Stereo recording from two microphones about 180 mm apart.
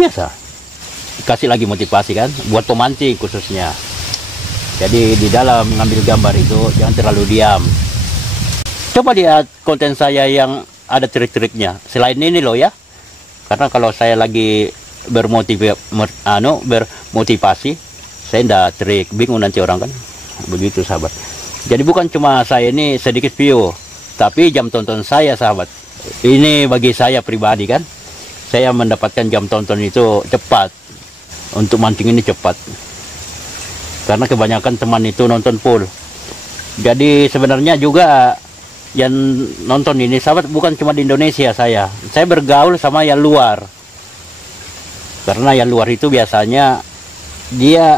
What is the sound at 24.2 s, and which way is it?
Speech, 5° left (ahead or behind).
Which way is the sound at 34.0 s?
5° left (ahead or behind).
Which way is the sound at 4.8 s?
5° left (ahead or behind).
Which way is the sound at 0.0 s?
5° left (ahead or behind).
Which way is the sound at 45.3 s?
5° left (ahead or behind).